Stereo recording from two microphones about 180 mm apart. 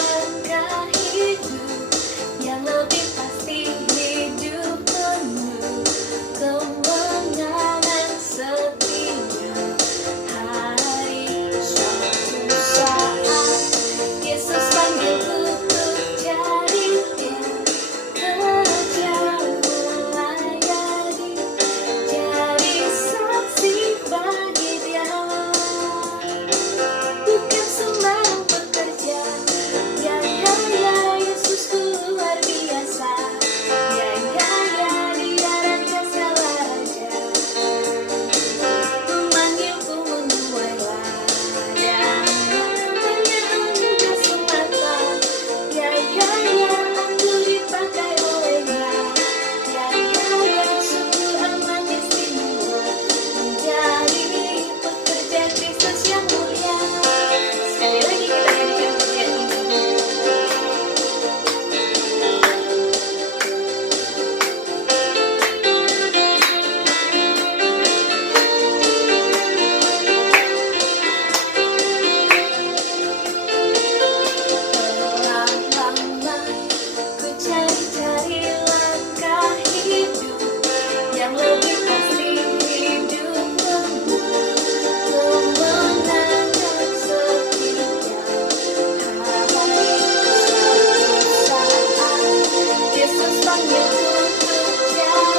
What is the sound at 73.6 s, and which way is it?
Music, 45° right (ahead or behind).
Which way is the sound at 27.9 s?
45° right (ahead or behind).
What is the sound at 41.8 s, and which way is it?
Music, 45° right (ahead or behind).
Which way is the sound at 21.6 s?
40° right (ahead or behind).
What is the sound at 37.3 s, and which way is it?
Music, 40° right (ahead or behind).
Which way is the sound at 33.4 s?
45° right (ahead or behind).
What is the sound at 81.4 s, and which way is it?
Music, 45° right (ahead or behind).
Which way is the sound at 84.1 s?
40° right (ahead or behind).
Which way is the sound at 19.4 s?
45° right (ahead or behind).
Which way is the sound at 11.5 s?
40° right (ahead or behind).